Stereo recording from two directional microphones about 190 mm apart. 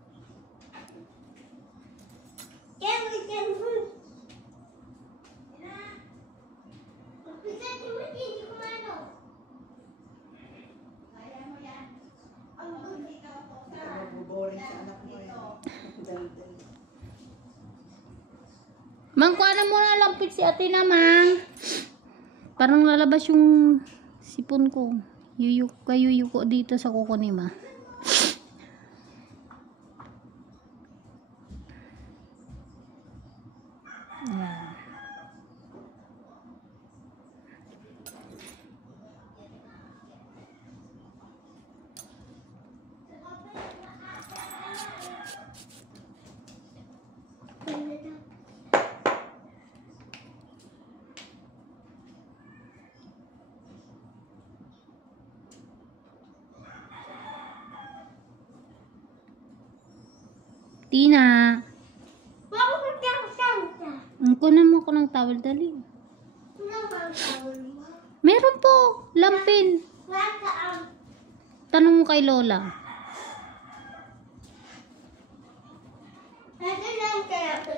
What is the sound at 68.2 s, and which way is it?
A child's voice, 70° right (ahead or behind).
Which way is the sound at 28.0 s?
70° right (ahead or behind).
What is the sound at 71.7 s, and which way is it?
A child's voice, 65° right (ahead or behind).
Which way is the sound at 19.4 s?
45° right (ahead or behind).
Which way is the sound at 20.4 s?
55° right (ahead or behind).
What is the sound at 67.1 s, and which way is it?
A woman's voice, 60° right (ahead or behind).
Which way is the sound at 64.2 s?
70° right (ahead or behind).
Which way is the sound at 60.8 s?
70° right (ahead or behind).